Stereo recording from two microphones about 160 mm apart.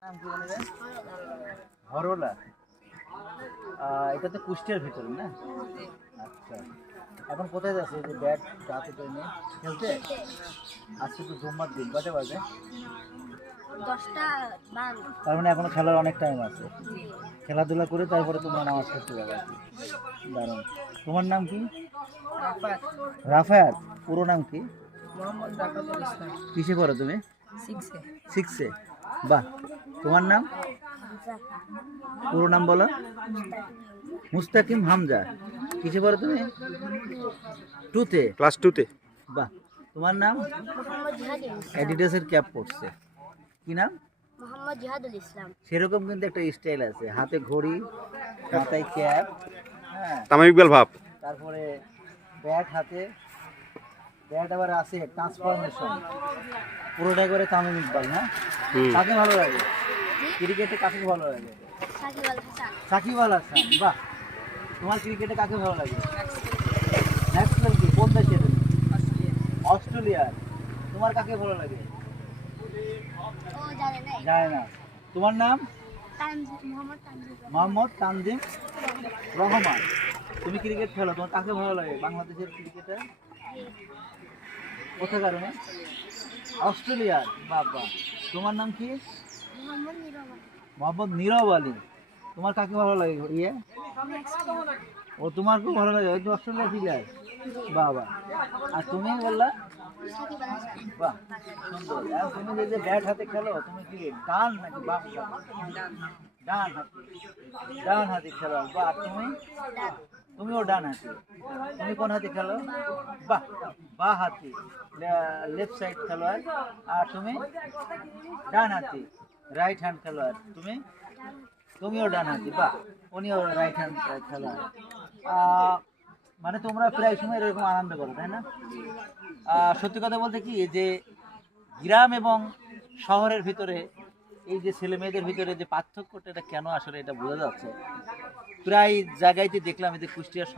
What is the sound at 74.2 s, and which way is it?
Speech, 45° right (ahead or behind).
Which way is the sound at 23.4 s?
55° right (ahead or behind).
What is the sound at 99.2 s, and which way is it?
Speech, 30° right (ahead or behind).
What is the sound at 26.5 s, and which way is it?
Speech, 90° right.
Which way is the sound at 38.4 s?
5° left (ahead or behind).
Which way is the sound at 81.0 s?
35° right (ahead or behind).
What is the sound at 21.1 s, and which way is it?
Speech, 45° right (ahead or behind).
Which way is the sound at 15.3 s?
35° right (ahead or behind).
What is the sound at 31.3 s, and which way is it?
Speech, centre (ahead or behind).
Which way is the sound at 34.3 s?
85° right.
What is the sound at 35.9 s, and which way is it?
Speech, 55° right (ahead or behind).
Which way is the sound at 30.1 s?
90° right.